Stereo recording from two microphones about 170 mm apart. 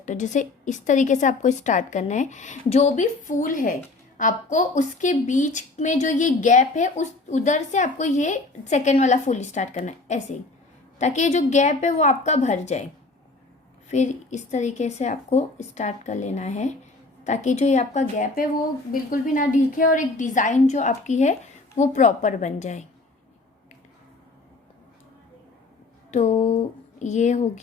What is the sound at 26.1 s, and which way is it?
A woman's voice, 40° left (ahead or behind).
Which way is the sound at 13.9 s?
45° left (ahead or behind).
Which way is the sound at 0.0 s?
45° left (ahead or behind).